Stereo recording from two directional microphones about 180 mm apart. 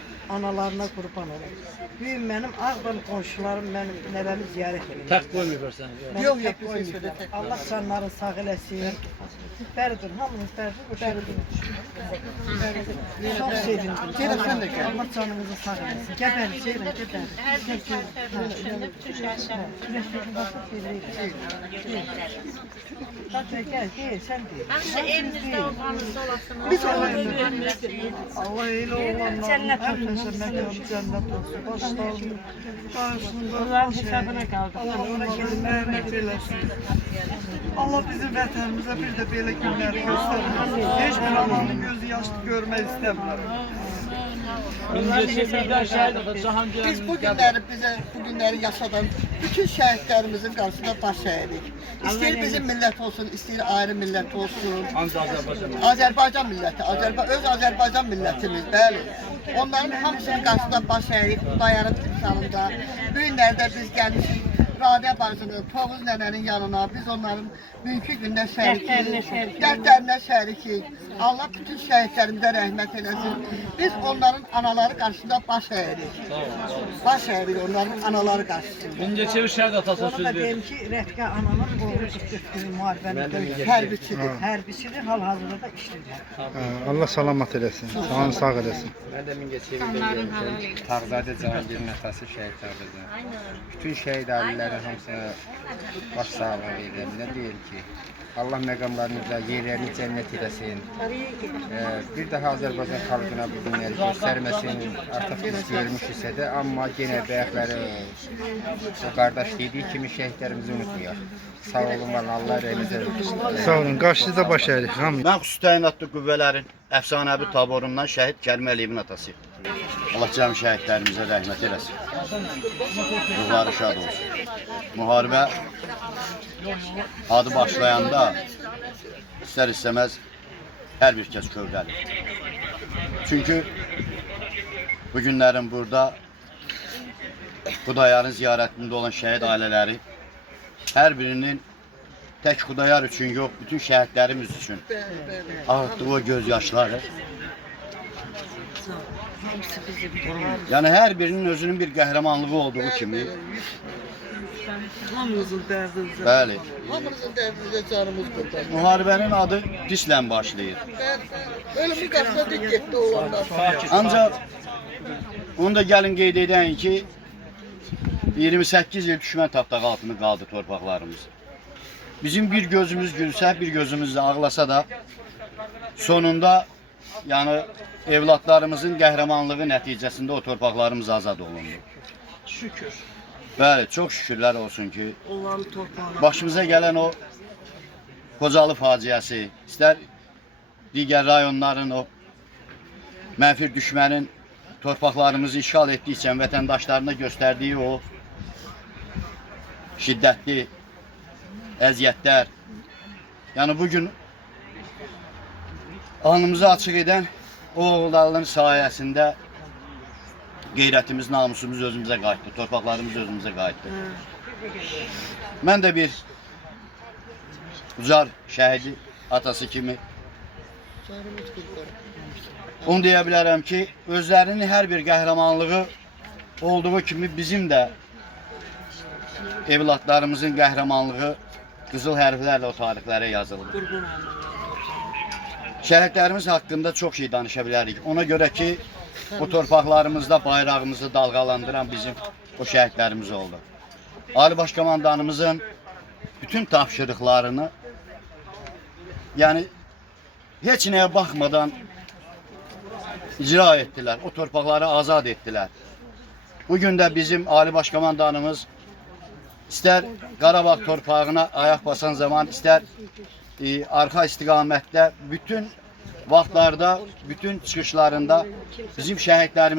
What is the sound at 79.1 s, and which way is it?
A man's voice, 35° right (ahead or behind).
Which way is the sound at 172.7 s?
45° left (ahead or behind).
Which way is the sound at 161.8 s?
75° left (ahead or behind).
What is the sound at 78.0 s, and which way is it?
Speech, 20° left (ahead or behind).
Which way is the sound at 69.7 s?
20° left (ahead or behind).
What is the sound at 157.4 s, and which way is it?
Speech, 65° left (ahead or behind).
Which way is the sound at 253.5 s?
25° left (ahead or behind).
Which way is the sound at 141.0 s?
30° left (ahead or behind).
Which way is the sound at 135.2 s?
30° left (ahead or behind).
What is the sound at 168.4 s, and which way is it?
Speech, 40° left (ahead or behind).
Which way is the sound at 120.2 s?
25° left (ahead or behind).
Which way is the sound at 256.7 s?
20° left (ahead or behind).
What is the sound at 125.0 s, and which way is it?
Speech, 25° left (ahead or behind).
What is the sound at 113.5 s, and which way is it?
A man's voice, centre (ahead or behind).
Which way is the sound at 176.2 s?
35° left (ahead or behind).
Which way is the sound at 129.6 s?
25° left (ahead or behind).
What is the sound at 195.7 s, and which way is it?
Speech, 30° left (ahead or behind).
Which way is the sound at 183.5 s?
30° left (ahead or behind).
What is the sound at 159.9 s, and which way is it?
Speech, 35° left (ahead or behind).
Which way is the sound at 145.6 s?
30° left (ahead or behind).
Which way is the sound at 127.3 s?
30° left (ahead or behind).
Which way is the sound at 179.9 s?
45° left (ahead or behind).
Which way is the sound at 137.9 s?
30° left (ahead or behind).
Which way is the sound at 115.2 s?
20° left (ahead or behind).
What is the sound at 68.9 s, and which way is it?
A woman's voice, 45° left (ahead or behind).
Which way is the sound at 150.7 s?
30° left (ahead or behind).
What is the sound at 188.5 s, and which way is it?
Speech, 40° left (ahead or behind).